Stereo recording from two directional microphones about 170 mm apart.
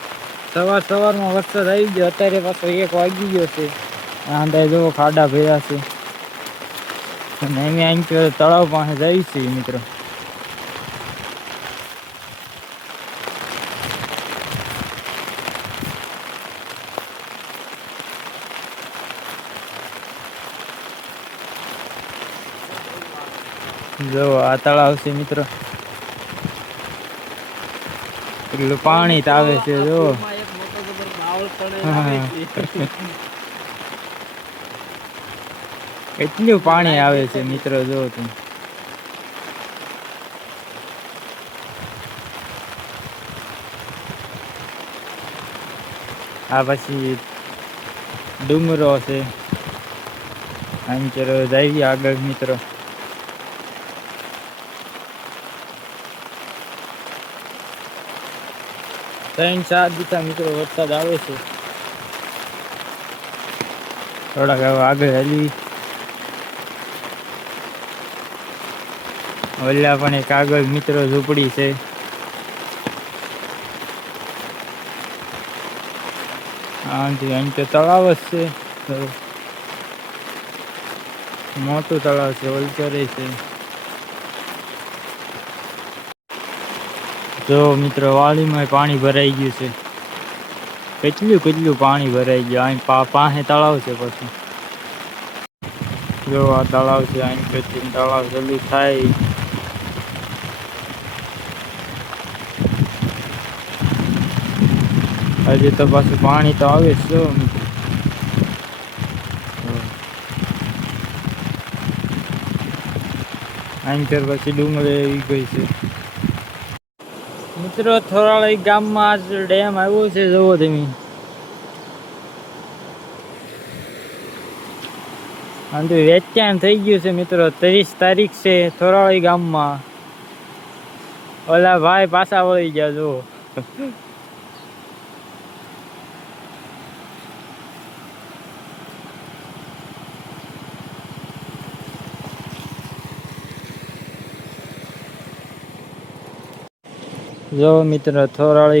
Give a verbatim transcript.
સવાર સવારમાં વરસાદ આવી ગયો. અત્યારે પાછો એક વાગી ગયો છે. આંધા જો ખાડા ભર્યા છે અને અમે અહીં તળાવ પાસે જઈએ છીએ મિત્રો. જો આ તળાવ છે મિત્રો. એટલું પાણી આવે છે જો. એટલું પાણી આવે છે મિત્રો જો તમે. આ પછી ડુંગરો છે. આમ ચલો જઈએ આગળ મિત્રો. ત્રણ ચાર દીધા મિત્રો વરસાદ આવે છે. થોડાક આગળ હાલી ઓલા પણ એક આગળ મિત્રો ઝૂંપડી છે. આથી અહીં તો તળાવ જ છે. મોટું તળાવ છે. ઓલચરે છે જો મિત્રો. વાડીમાં પાણી ભરાઈ ગયું છે. કેટલું કેટલું પાણી ભરાઈ ગયું. અહીં પાસે તળાવ છે. પછી જો આ તળાવ છે. અહીં પછી તળાવ ચાલુ થાય. હજી તો પાછું પાણી તો આવે છે. અહીં પછી ડુંગળી આવી ગઈ છે મિત્રો. થોરાળી ગામમાં આજ ડેમ આવ્યો છે. જોવો તમે. અંતે વેચાણ થઈ ગયું છે મિત્રો. ત્રીસ તારીખ છે થોરાળી ગામમાં. ઓલા ભાઈ પાછા વળી ગયા જો. જો મિત્રો થોરાળી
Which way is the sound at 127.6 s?
10° left (ahead or behind).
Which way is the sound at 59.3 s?
15° right (ahead or behind).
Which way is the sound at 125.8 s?
10° left (ahead or behind).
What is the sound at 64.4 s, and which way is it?
Speech, 20° left (ahead or behind).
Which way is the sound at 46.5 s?
10° left (ahead or behind).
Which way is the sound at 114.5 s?
5° left (ahead or behind).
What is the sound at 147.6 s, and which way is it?
Speech, 5° left (ahead or behind).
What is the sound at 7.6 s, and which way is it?
Speech, 10° left (ahead or behind).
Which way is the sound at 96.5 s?
5° left (ahead or behind).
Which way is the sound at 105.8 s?
5° left (ahead or behind).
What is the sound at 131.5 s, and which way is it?
Speech, 10° left (ahead or behind).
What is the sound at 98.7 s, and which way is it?
Speech, 10° left (ahead or behind).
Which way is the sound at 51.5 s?
15° left (ahead or behind).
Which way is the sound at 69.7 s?
10° left (ahead or behind).